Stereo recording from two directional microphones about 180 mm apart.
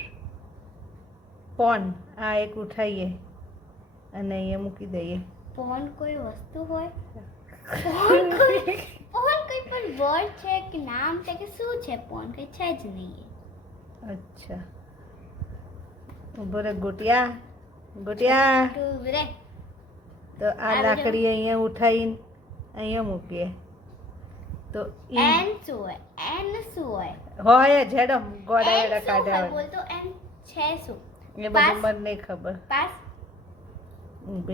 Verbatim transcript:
Porn આ એક ઉઠાઈએ અને અહીંયા મૂકી દઈએ. પોન કોઈ વસ્તુ હોય? પોન કોઈ પોન કોઈ પણ વર્ડ છે કે નામ છે કે શું છે? પોન કઈ છે જ નહીં. અચ્છા ઉભો રે ગોટિયા ગોટિયા તો આ લાકડી અહીંયા ઉઠાઈને અહીંયા મૂકીએ તો એન શું હોય? એન શું હોય? હોય જેડો ગોડા એડા કાઢ્યા હોય બોલ તો એન છે શું? એ બધું મને નહીં ખબર. પાસ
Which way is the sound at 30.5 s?
65° left (ahead or behind).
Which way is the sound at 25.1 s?
55° left (ahead or behind).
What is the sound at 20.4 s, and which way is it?
Speech, 10° right (ahead or behind).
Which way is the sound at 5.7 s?
45° left (ahead or behind).